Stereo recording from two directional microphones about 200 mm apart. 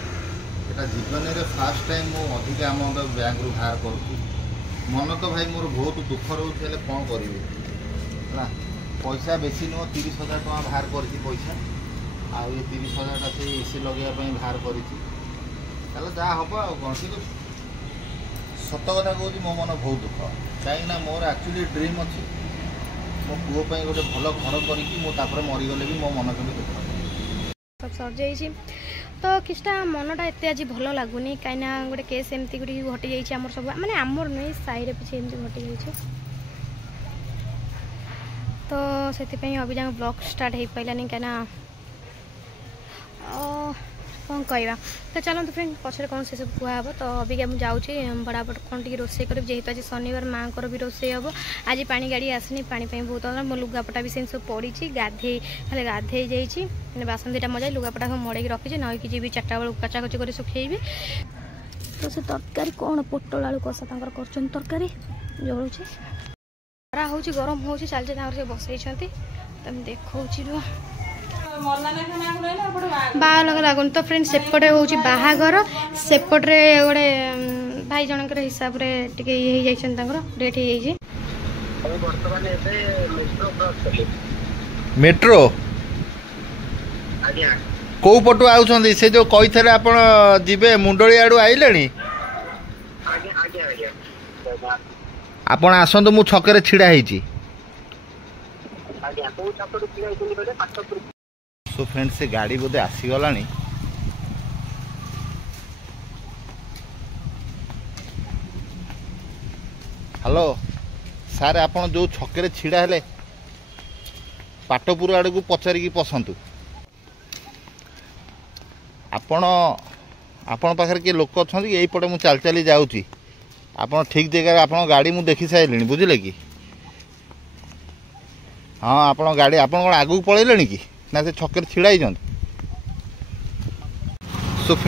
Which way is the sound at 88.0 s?
Centre (ahead or behind).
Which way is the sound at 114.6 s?
Centre (ahead or behind).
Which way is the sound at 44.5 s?
10° right (ahead or behind).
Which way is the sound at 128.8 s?
5° left (ahead or behind).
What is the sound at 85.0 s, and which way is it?
A man's voice, centre (ahead or behind).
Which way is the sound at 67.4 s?
5° left (ahead or behind).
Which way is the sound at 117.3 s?
20° left (ahead or behind).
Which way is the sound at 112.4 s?
5° right (ahead or behind).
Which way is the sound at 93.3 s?
35° right (ahead or behind).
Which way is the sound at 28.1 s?
15° right (ahead or behind).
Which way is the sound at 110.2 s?
Centre (ahead or behind).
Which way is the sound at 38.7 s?
5° right (ahead or behind).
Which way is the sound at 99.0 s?
15° right (ahead or behind).